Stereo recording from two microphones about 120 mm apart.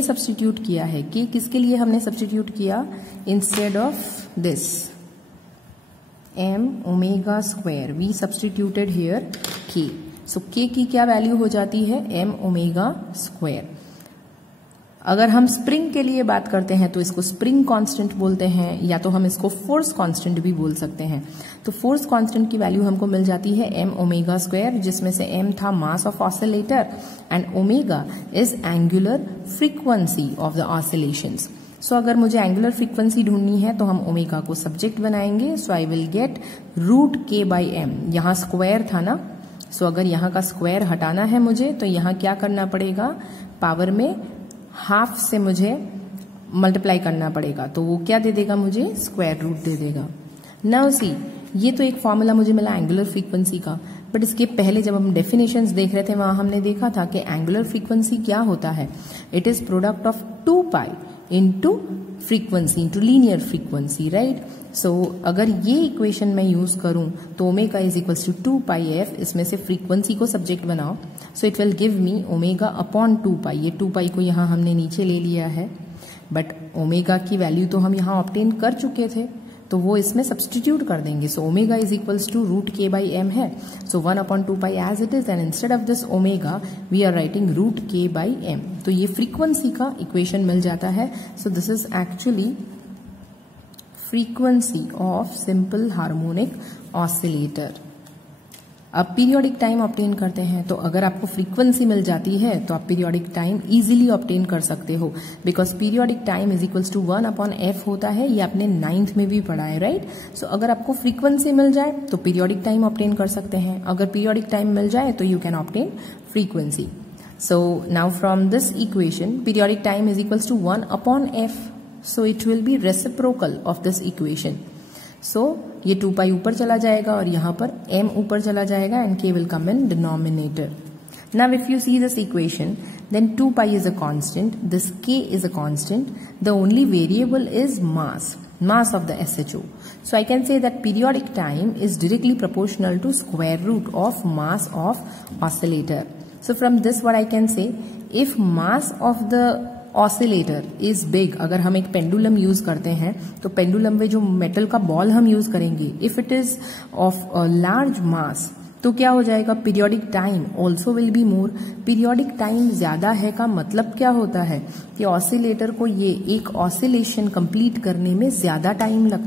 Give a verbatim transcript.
Substitute किया है कि किसके लिए हमने सब्स्टिट्यूट किया, instead of this M omega square we substituted here के। सो के की क्या वैल्यू हो जाती है, एम ओमेगा स्क्वायर। अगर हम स्प्रिंग के लिए बात करते हैं तो इसको स्प्रिंग कांस्टेंट बोलते हैं, या तो हम इसको फोर्स कांस्टेंट भी बोल सकते हैं। तो फोर्स कांस्टेंट की वैल्यू हमको मिल जाती है एम ओमेगा स्क्वायर, जिसमें से एम था mass of oscillator and omega is angular frequency of the oscillations. सो अगर मुझे एंगुलर फ्रीक्वेंसी ढूंढनी है तो हम ओमेगा को सब्जेक्ट बनाएंगे। सो आई विल गेट रूट के बाई एम, यहां स्क्वायर था ना, सो so अगर यहाँ का स्क्वायर हटाना है मुझे तो यहाँ क्या करना पड़ेगा, पावर में हाफ से मुझे मल्टीप्लाई करना पड़ेगा, तो वो क्या दे देगा मुझे, स्क्वायर रूट दे देगा। नाउ सी, ये तो एक फॉर्मूला मुझे मिला एंगुलर फ्रीक्वेंसी का, बट इसके पहले जब हम डेफिनेशंस देख रहे थे वहां हमने देखा था कि एंगुलर फ्रीक्वेंसी क्या होता है, it is product of to pi into frequency into linear frequency, right. सो अगर ये इक्वेशन मैं यूज करूं तो omega is equals to to pi F, इसमें से फ्रीक्वेंसी को सब्जेक्ट बनाओ, so it will give me omega upon two पाई। ये टू पाई को यहाँ हमने नीचे ले लिया है, बट ओमेगा की वैल्यू तो हम यहाँ ऑब्टेन कर चुके थे, तो वो इसमें सब्सटीट्यूट कर देंगे। So omega is equals to root के बाई एम है, so one upon two pi as it is, and instead of this omega we are writing root के बाई एम। तो ये फ्रीक्वेंसी का इक्वेशन मिल जाता है। So this is actually frequency of simple harmonic oscillator. अब periodic time obtain करते हैं, तो अगर आपको फ्रीक्वेंसी मिल जाती है तो आप पीरियोडिक टाइम इजीली ऑब्टेन कर सकते हो, because periodic time is equals to one upon F होता है, ये आपने नाइन्थ में भी पढ़ा है, राइट। सो अगर आपको फ्रीक्वेंसी मिल जाए तो पीरियोडिक टाइम ऑब्टेन कर सकते हैं, अगर पीरियोडिक टाइम मिल जाए तो you can obtain frequency. So now from this equation periodic time is equals to one upon F, so it will be reciprocal of this equation. So so, ये to पाई ऊपर चला जाएगा और यहाँ पर m ऊपर चला जाएगा and k will come in denominator. Now if you see this equation, then two pi is a constant, this k is a constant, the only variable is mass, mass of the S H O. So I can say that periodic time is directly proportional to square root of mass of oscillator. So from this what I can say, if mass of the oscillator is big, अगर हम एक pendulum use करते हैं तो pendulum में जो metal का ball हम यूज करेंगे, if it is of large मास, तो क्या हो जाएगा, periodic time also will be more. Periodic time ज्यादा है का मतलब क्या होता है कि ऑसिलेटर को ये एक ऑसिलेशन कंप्लीट करने में ज्यादा टाइम लगता है।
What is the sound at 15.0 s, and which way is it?
A woman's voice, 25° left (ahead or behind).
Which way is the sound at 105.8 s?
30° left (ahead or behind).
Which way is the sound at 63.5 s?
35° left (ahead or behind).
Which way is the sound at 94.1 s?
25° left (ahead or behind).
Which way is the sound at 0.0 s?
35° left (ahead or behind).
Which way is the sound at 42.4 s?
30° left (ahead or behind).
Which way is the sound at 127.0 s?
30° left (ahead or behind).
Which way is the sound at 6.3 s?
30° left (ahead or behind).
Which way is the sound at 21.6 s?
25° left (ahead or behind).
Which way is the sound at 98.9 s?
30° left (ahead or behind).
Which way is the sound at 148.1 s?
20° left (ahead or behind).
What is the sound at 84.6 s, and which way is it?
A woman's voice, 35° left (ahead or behind).